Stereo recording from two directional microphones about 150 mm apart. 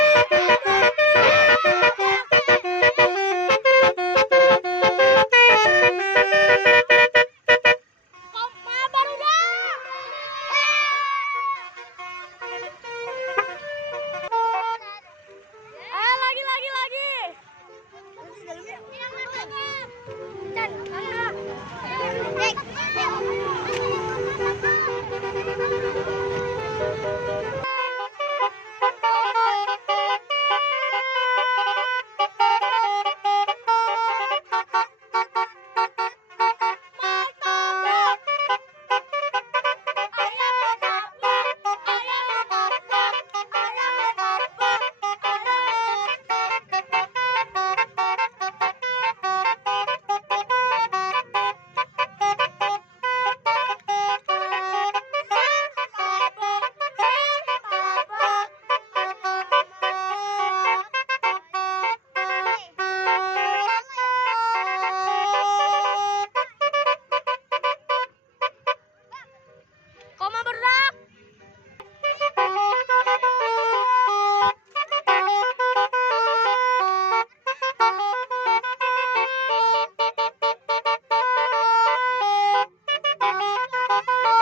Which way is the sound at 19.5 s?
40° right (ahead or behind).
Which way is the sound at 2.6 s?
45° left (ahead or behind).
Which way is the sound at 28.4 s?
15° left (ahead or behind).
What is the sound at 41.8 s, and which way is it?
Music, 35° right (ahead or behind).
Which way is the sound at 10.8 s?
Centre (ahead or behind).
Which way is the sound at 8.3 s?
35° right (ahead or behind).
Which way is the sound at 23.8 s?
30° right (ahead or behind).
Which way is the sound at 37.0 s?
25° right (ahead or behind).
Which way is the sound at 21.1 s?
10° right (ahead or behind).